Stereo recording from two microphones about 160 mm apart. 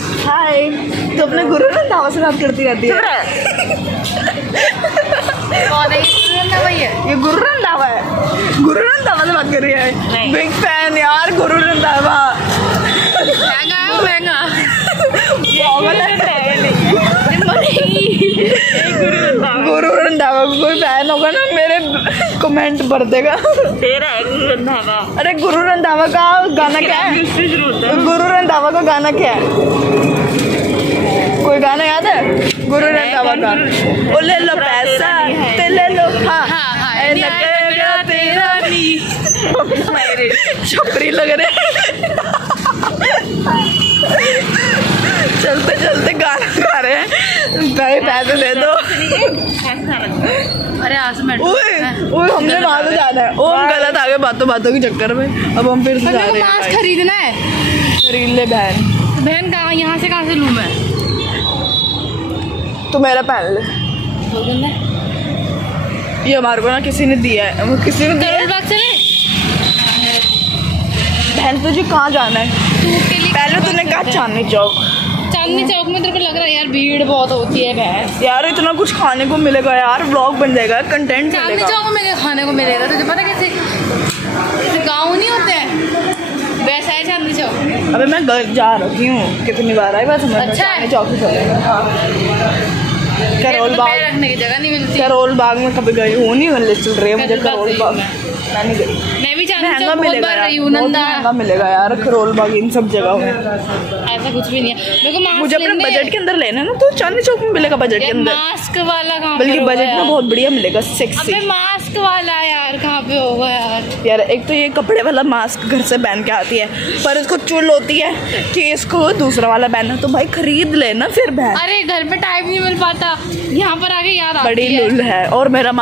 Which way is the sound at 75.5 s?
65° left (ahead or behind).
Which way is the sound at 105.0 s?
55° left (ahead or behind).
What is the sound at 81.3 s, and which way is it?
Speech, 30° left (ahead or behind).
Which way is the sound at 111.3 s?
45° left (ahead or behind).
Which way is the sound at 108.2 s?
45° left (ahead or behind).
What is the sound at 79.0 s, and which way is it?
Speech, 5° right (ahead or behind).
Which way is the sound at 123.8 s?
55° left (ahead or behind).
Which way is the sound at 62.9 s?
25° left (ahead or behind).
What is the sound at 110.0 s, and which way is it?
A woman's voice, 5° right (ahead or behind).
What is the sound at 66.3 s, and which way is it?
Speech, 10° right (ahead or behind).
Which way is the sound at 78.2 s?
10° left (ahead or behind).